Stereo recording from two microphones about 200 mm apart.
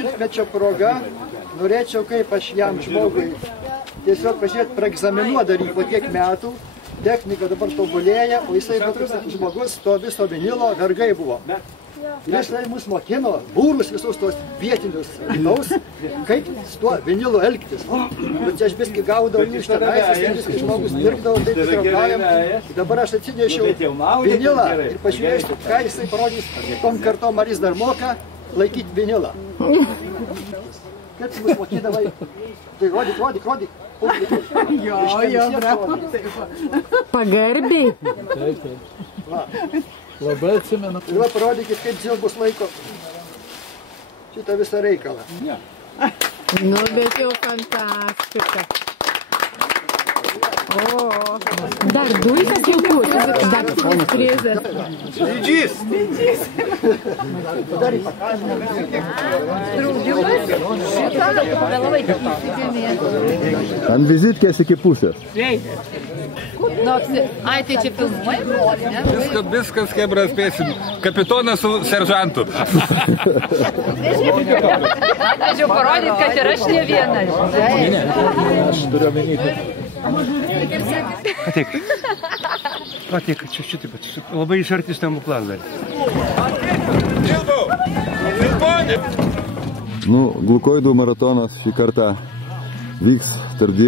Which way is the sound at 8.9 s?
30° left (ahead or behind).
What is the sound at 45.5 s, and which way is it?
Speech, 20° left (ahead or behind).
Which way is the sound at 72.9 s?
25° left (ahead or behind).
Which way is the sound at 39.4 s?
25° left (ahead or behind).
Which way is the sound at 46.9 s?
20° left (ahead or behind).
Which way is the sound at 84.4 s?
Centre (ahead or behind).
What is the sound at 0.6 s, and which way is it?
Speech, 25° left (ahead or behind).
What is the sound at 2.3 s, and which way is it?
Speech, 20° left (ahead or behind).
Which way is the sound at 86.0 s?
40° left (ahead or behind).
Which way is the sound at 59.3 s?
20° left (ahead or behind).